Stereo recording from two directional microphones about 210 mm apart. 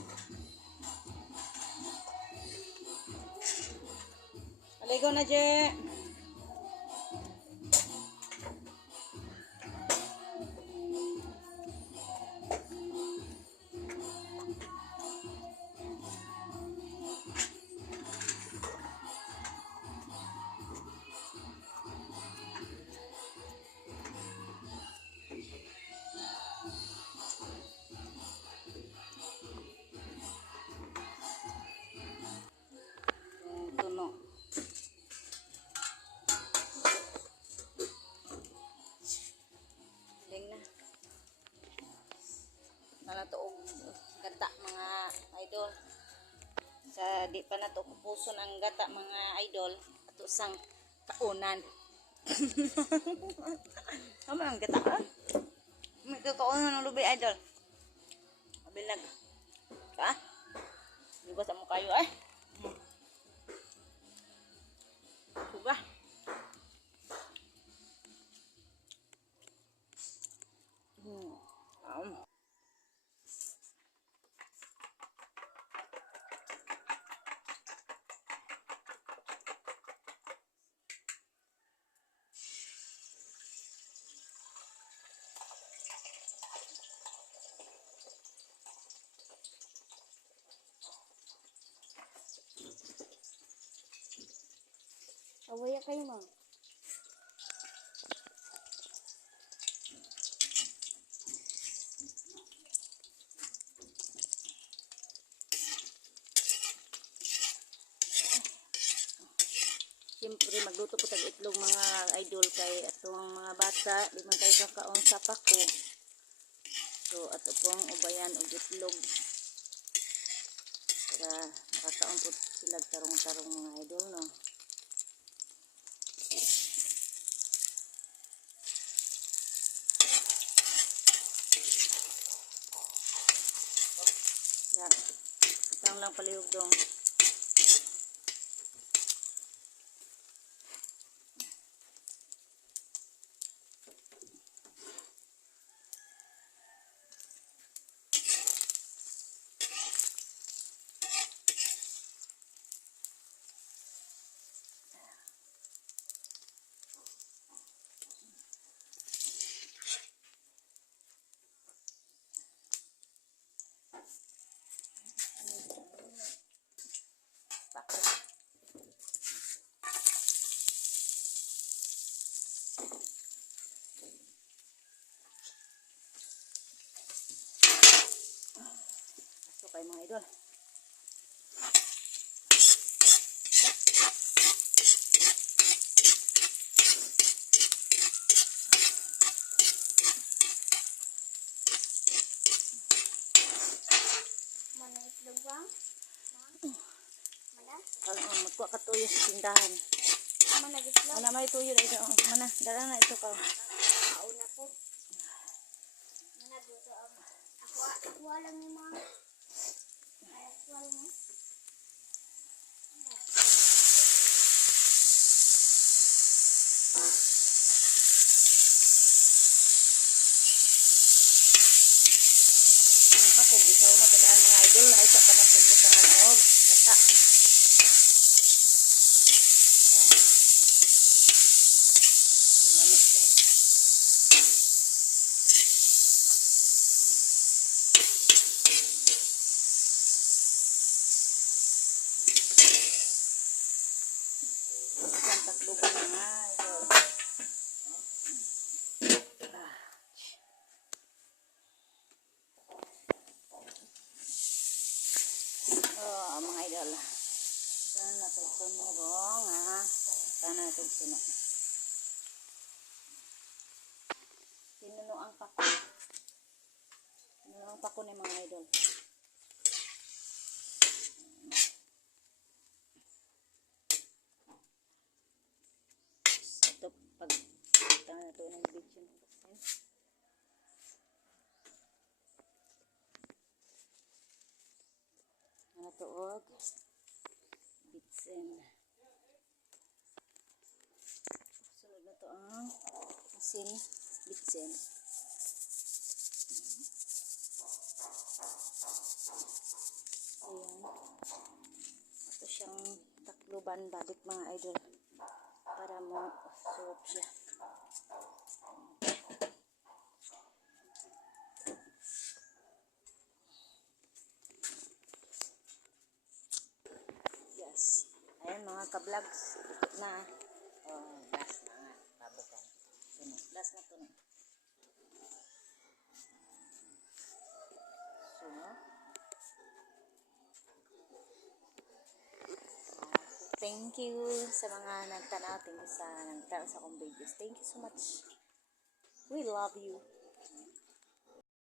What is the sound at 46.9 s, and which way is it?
Speech, 30° right (ahead or behind).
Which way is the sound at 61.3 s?
15° right (ahead or behind).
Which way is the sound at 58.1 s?
10° right (ahead or behind).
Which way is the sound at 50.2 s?
15° right (ahead or behind).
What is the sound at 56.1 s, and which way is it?
Speech, 10° right (ahead or behind).